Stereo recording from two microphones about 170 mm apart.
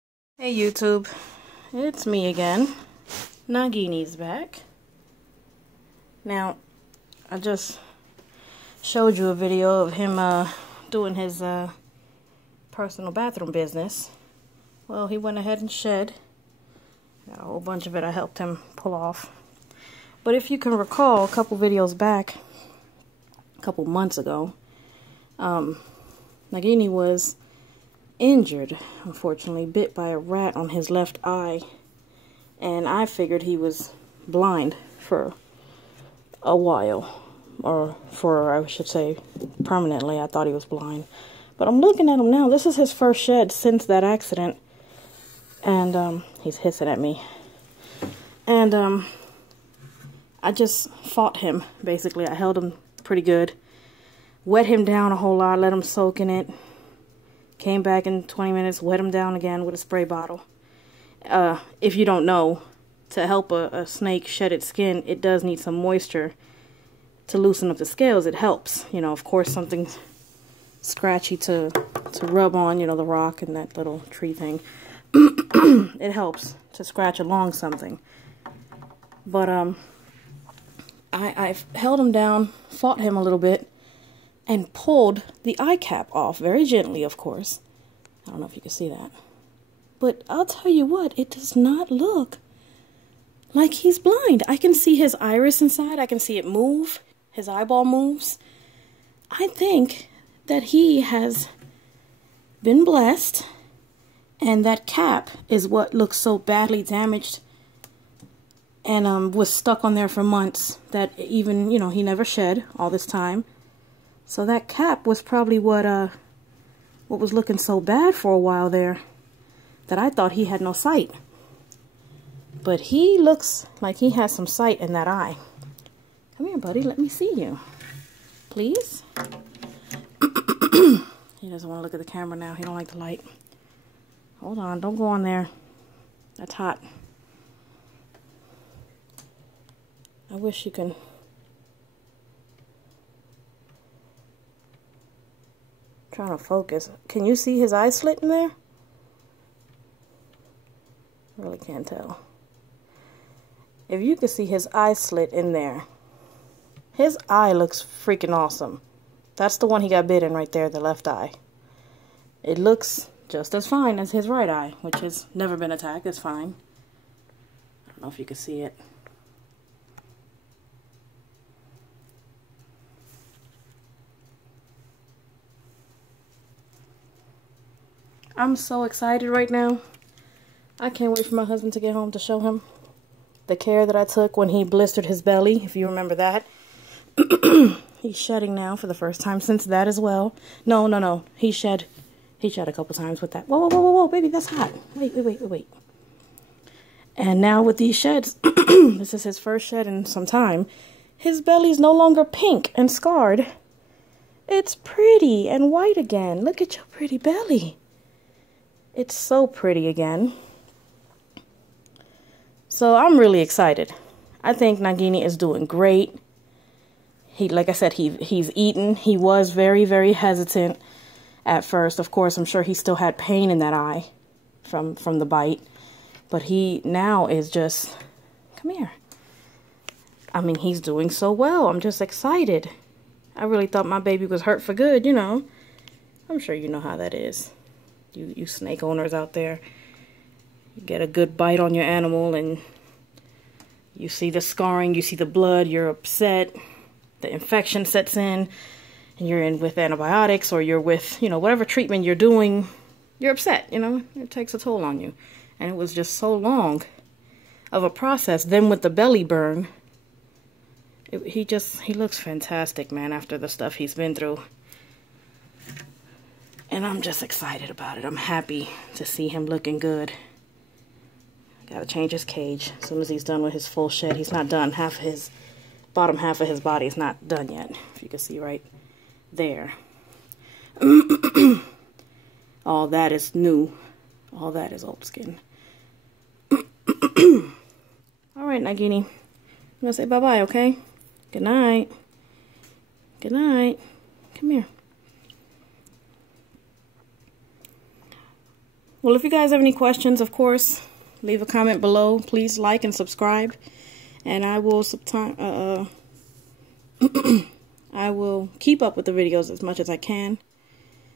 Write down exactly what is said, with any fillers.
Hey YouTube, it's me again. Nagini's back. Now, I just showed you a video of him uh, doing his uh, personal bathroom business. Well, he went ahead and shed. A whole bunch of it I helped him pull off. But if you can recall, a couple videos back, a couple months ago, um, Nagini was injured, unfortunately, bit by a rat on his left eye, and I figured he was blind for a while, or for, I should say, permanently. I thought he was blind, but I'm looking at him now. This is his first shed since that accident, and um, he's hissing at me, and um, I just fought him, basically. I held him pretty good, wet him down a whole lot, let him soak in it. Came back in twenty minutes, wet him down again with a spray bottle. Uh, if you don't know, to help a, a snake shed its skin, it does need some moisture to loosen up the scales. It helps. You know, of course, something scratchy to, to rub on, you know, the rock and that little tree thing. It helps to scratch along something. But um, I, I've held him down, fought him a little bit, and pulled the eye cap off, very gently, of course. I don't know if you can see that. But I'll tell you what, it does not look like he's blind. I can see his iris inside. I can see it move. His eyeball moves. I think that he has been blessed, and that cap is what looks so badly damaged and um, was stuck on there for months that even, you know, he never shed all this time. So that cap was probably what uh what was looking so bad for a while there, that I thought he had no sight. But he looks like he has some sight in that eye. Come here, buddy. Let me see you. Please. He doesn't want to look at the camera now. He don't like the light. Hold on. Don't go on there. That's hot. I wish you can... Trying to focus. Can you see his eye slit in there? Really can't tell. If you could see his eye slit in there, his eye looks freaking awesome. That's the one he got bit in right there, the left eye. It looks just as fine as his right eye, which has never been attacked. It's fine. I don't know if you can see it. I'm so excited right now. I can't wait for my husband to get home to show him the care that I took when he blistered his belly, if you remember that. He's shedding now for the first time since that as well. No, no, no. He shed, he shed a couple times with that. Whoa, whoa, whoa, whoa, whoa, baby, that's hot. Wait, wait, wait, wait, wait. And now with these sheds, this is his first shed in some time. His belly's no longer pink and scarred. It's pretty and white again. Look at your pretty belly. It's so pretty again. So I'm really excited. I think Nagini is doing great. He, like I said, he he's eaten. He was very, very hesitant at first. Of course, I'm sure he still had pain in that eye from, from the bite. But he now is just, come here. I mean, he's doing so well. I'm just excited. I really thought my baby was hurt for good, you know. I'm sure you know how that is. You, you snake owners out there. You get a good bite on your animal and you see the scarring, you see the blood, you're upset. The infection sets in and you're in with antibiotics or you're with, you know, whatever treatment you're doing, you're upset, you know. It takes a toll on you. And it was just so long of a process. Then with the belly burn, it, he just, he looks fantastic, man, after the stuff he's been through. And I'm just excited about it. I'm happy to see him looking good. I gotta change his cage as soon as he's done with his full shed. He's not done. Half of his, bottom half of his body is not done yet. If you can see right there. All that is new. All that is old skin. Alright, Nagini. I'm gonna say bye-bye, okay? Good night. Good night. Come here. Well, if you guys have any questions, of course, leave a comment below. Please like and subscribe. And I will sometime, uh, I will keep up with the videos as much as I can.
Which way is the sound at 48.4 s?
15° right (ahead or behind).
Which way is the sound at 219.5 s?
10° left (ahead or behind).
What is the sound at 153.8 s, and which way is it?
A woman's voice, 20° right (ahead or behind).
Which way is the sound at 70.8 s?
20° right (ahead or behind).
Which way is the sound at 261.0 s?
5° right (ahead or behind).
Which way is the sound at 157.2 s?
Centre (ahead or behind).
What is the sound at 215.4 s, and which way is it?
Speech, centre (ahead or behind).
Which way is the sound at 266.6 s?
10° left (ahead or behind).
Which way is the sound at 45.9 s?
10° left (ahead or behind).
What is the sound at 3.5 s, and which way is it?
Speech, 40° right (ahead or behind).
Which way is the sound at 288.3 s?
5° right (ahead or behind).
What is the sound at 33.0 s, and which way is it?
Speech, 20° right (ahead or behind).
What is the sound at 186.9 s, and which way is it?
A woman's voice, 10° right (ahead or behind).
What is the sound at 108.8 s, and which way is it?
A woman's voice, 25° right (ahead or behind).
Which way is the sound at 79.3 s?
10° right (ahead or behind).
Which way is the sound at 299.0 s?
40° right (ahead or behind).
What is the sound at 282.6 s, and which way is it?
Speech, 20° right (ahead or behind).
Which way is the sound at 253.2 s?
10° right (ahead or behind).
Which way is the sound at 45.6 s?
30° left (ahead or behind).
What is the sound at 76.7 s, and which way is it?
A woman's voice, 25° right (ahead or behind).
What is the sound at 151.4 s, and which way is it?
Speech, 25° right (ahead or behind).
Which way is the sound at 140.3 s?
35° right (ahead or behind).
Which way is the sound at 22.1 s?
20° right (ahead or behind).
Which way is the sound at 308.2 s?
35° right (ahead or behind).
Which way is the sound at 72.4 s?
25° right (ahead or behind).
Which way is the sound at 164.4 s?
35° right (ahead or behind).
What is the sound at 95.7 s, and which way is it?
A woman's voice, 45° right (ahead or behind).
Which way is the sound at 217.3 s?
Centre (ahead or behind).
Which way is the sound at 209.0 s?
Centre (ahead or behind).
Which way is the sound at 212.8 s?
5° left (ahead or behind).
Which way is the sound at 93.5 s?
50° right (ahead or behind).